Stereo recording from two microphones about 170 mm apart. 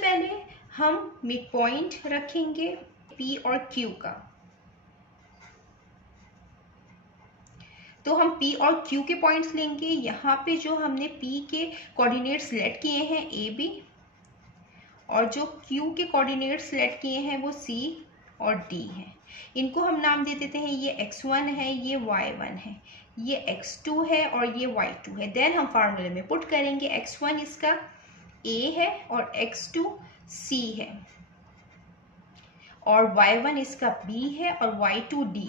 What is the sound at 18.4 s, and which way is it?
A woman's voice, 55° left (ahead or behind).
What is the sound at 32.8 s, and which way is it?
A woman's voice, 55° left (ahead or behind).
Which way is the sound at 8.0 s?
55° left (ahead or behind).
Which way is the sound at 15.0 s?
55° left (ahead or behind).